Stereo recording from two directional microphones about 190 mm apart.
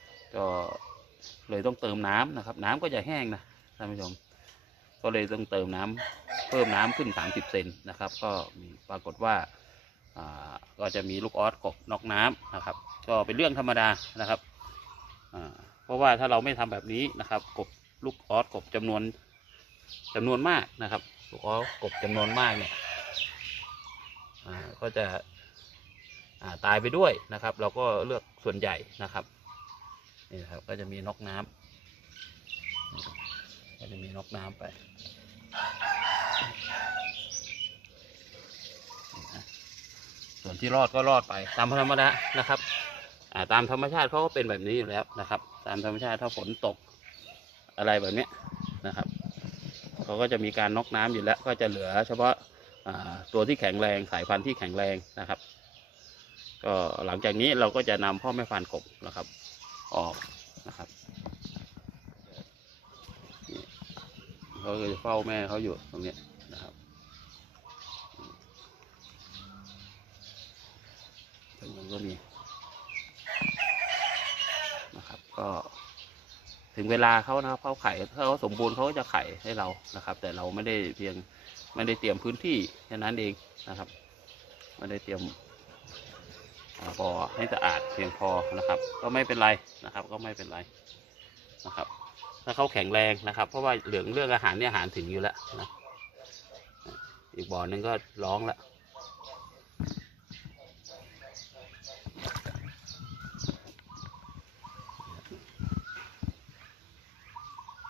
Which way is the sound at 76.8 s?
5° right (ahead or behind).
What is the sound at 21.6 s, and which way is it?
Speech, 5° right (ahead or behind).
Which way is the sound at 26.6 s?
5° left (ahead or behind).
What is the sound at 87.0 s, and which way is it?
Speech, 5° right (ahead or behind).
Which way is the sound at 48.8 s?
10° right (ahead or behind).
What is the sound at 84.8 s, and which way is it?
Speech, 10° right (ahead or behind).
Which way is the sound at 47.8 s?
Centre (ahead or behind).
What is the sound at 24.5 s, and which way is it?
Speech, centre (ahead or behind).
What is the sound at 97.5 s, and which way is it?
Speech, 5° right (ahead or behind).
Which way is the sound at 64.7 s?
5° right (ahead or behind).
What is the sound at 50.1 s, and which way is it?
Speech, 5° right (ahead or behind).